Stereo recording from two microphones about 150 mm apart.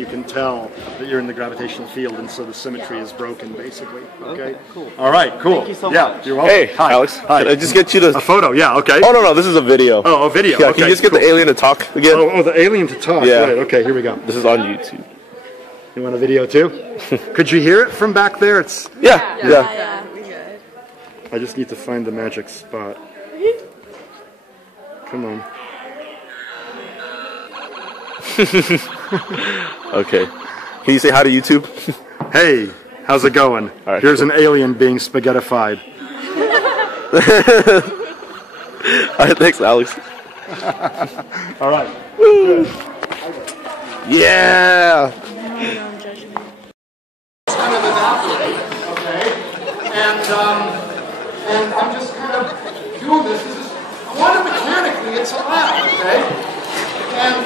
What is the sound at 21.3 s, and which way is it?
Speech, 15° left (ahead or behind).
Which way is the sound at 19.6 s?
30° right (ahead or behind).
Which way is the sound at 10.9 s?
20° left (ahead or behind).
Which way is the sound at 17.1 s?
10° left (ahead or behind).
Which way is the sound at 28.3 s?
5° left (ahead or behind).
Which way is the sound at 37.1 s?
15° left (ahead or behind).